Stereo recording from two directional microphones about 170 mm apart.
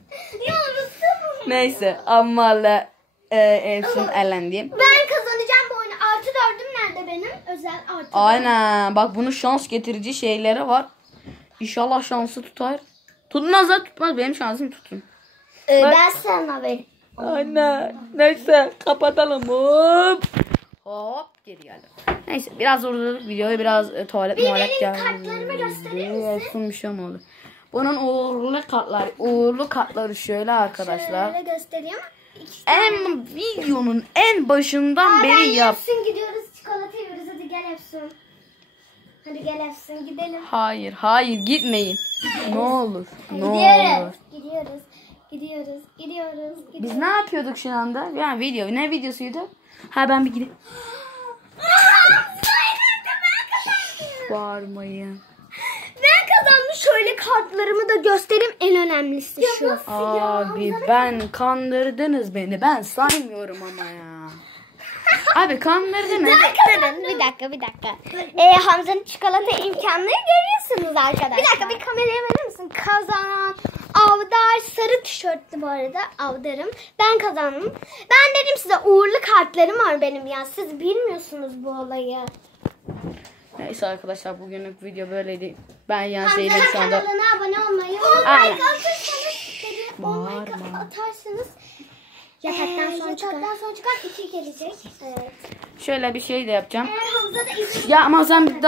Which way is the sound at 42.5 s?
15° right (ahead or behind).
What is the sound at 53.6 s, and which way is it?
Dog, 25° right (ahead or behind).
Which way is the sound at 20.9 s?
5° left (ahead or behind).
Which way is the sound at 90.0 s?
15° right (ahead or behind).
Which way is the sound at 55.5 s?
60° right (ahead or behind).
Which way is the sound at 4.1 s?
Centre (ahead or behind).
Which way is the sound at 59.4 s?
50° right (ahead or behind).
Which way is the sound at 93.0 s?
35° right (ahead or behind).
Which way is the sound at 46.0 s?
30° left (ahead or behind).